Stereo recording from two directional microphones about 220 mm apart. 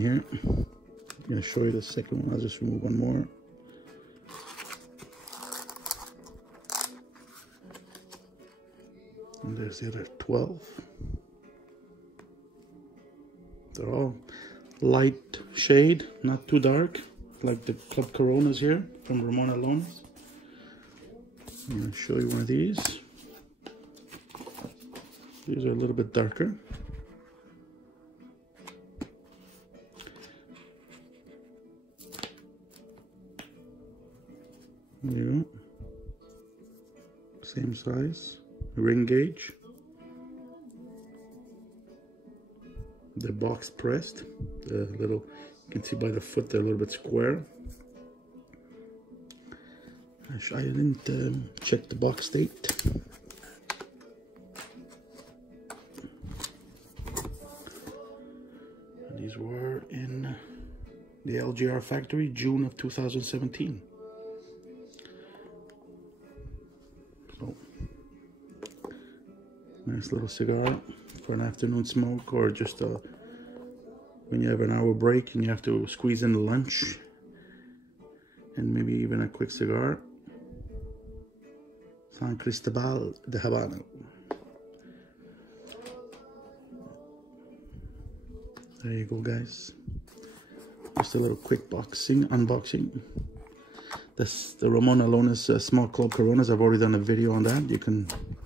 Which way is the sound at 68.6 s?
15° right (ahead or behind).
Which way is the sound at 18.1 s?
25° right (ahead or behind).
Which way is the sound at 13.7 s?
15° right (ahead or behind).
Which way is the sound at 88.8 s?
15° right (ahead or behind).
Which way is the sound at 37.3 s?
15° right (ahead or behind).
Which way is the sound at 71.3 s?
20° right (ahead or behind).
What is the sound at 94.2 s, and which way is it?
Speech, 25° right (ahead or behind).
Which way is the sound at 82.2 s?
15° right (ahead or behind).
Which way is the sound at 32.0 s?
25° right (ahead or behind).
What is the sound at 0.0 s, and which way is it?
Speech, 15° right (ahead or behind).